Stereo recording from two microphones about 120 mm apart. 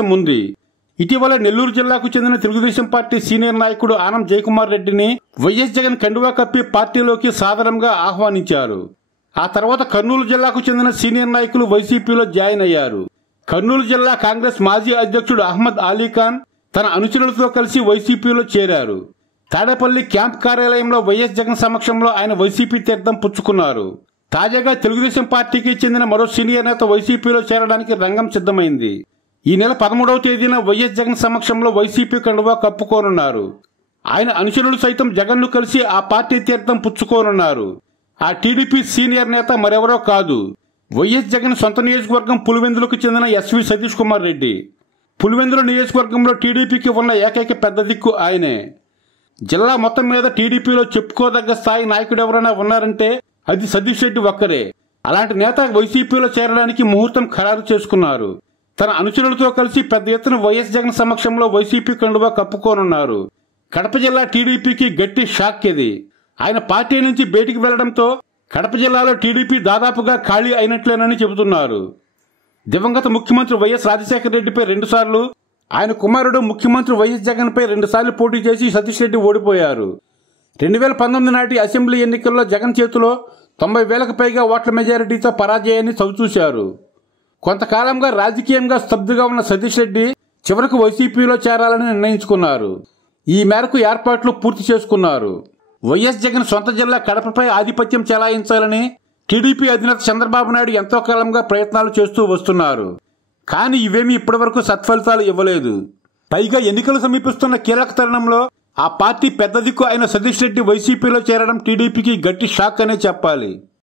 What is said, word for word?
ఉంది. ఇటీవల నెల్లూరు జిల్లాకు చెందిన తెలుగుదేశం పార్టీ సీనియర్ నాయకుడు ఆనం జయకుమార్ రెడ్డిని వైఎస్ జగన్ కండువా కప్పి పార్టీలోకి సాదరంగా ఆహ్వానించారు. ఆ తర్వాత కర్నూలు జిల్లాకు చెందిన సీనియర్ నాయకులు వైసీపీలో జాయిన్ అయ్యారు. కర్నూలు జిల్లా కాంగ్రెస్ మాజీ అధ్యక్షుడు అహ్మద్ అలీఖాన్ తన అనుచరులతో కలిసి వైసీపీలో చేరారు. తాడేపల్లి క్యాంప్ కార్యాలయంలో వైఎస్ జగన్ సమక్షంలో ఆయన వైసీపీ తీర్థం పుచ్చుకున్నారు. తాజాగా తెలుగుదేశం పార్టీకి చెందిన మరో సీనియర్ నేత వైసీపీలో చేరడానికి రంగం సిద్ధమైంది. ఈ నెల పదమూడవ తేదీన వైఎస్ జగన్ సమక్షంలో వైసీపీ కండువా కప్పుకోనున్నారు. ఆయన అనుచరులు సైతం జగన్ను కలిసి ఆ పార్టీ తీర్థం పుచ్చుకోనున్నారు. ఆ టీడీపీ సీనియర్ నేత మరెవరో కాదు, వైఎస్ జగన్ సొంత నియోజకవర్గం పులివెందులకు చెందిన ఎస్వి సతీష్ కుమార్ రెడ్డి. పులివెందుల నియోజకవర్గంలో టీడీపీకి ఉన్న ఏకైక పెద్ద దిక్కు ఆయనే. జిల్లా మొత్తం మీద టీడీపీలో చెప్పుకోదగ్గ స్థాయి నాయకుడు ఎవరైనా ఉన్నారంటే అది సతీష్ రెడ్డి ఒక్కరే. అలాంటి నేత వైసీపీలో చేరడానికి ముహూర్తం ఖరారు చేసుకున్నారు. తన అనుచరులతో కలిసి పెద్ద ఎత్తున వైఎస్ జగన్ సమక్షంలో వైసీపీ కండువా కప్పుకోనున్నారు. కడప జిల్లా టీడీపీకి గట్టి షాక్ ఇది. ఆయన పార్టీ నుంచి బయటికి వెళ్లడంతో కడప జిల్లాలో టీడీపీ దాదాపుగా ఖాళీ అయినట్లేనని చెబుతున్నారు. దివంగత ముఖ్యమంత్రి వైఎస్ రాజశేఖర రెడ్డిపై రెండుసార్లు, ఆయన కుమారుడు ముఖ్యమంత్రి వైఎస్ జగన్ పై రెండుసార్లు పోటీ చేసి సతీష్ రెడ్డి ఓడిపోయారు. రెండు వేల పంతొమ్మిది నాటి అసెంబ్లీ ఎన్నికల్లో జగన్ చేతిలో తొంభై వేలకు పైగా ఓట్ల మెజారిటీతో పరాజయాన్ని చవిచూశారు. కొంతకాలంగా రాజకీయంగా స్తబ్దుగా ఉన్న సతీష్ రెడ్డి చివరకు వైసీపీలో చేరాలని నిర్ణయించుకున్నారు. ఈ మేరకు ఏర్పాట్లు పూర్తి చేసుకున్నారు. వైఎస్ జగన్ సొంత జిల్లా కడపపై ఆధిపత్యం చెలాయించాలని టీడీపీ అధినేత చంద్రబాబు నాయుడు ఎంతో కాలంగా ప్రయత్నాలు చేస్తూ వస్తున్నారు. కానీ ఇవేమీ ఇప్పటివరకు సత్ఫలితాలు ఇవ్వలేదు. పైగా ఎన్నికలు సమీపిస్తున్న కీలక తరుణంలో ఆ పార్టీ పెద్ద దిక్కు అయిన సతీష్ రెడ్డి వైసీపీలో చేరడం టీడీపీకి గట్టి షాక్ అనే చెప్పాలి.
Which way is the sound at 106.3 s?
35° left (ahead or behind).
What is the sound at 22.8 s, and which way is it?
Speech, 55° left (ahead or behind).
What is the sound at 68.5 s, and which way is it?
A man's voice, 55° left (ahead or behind).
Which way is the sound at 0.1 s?
50° left (ahead or behind).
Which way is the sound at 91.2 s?
45° left (ahead or behind).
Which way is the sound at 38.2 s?
55° left (ahead or behind).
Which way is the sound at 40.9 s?
45° left (ahead or behind).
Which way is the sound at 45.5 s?
55° left (ahead or behind).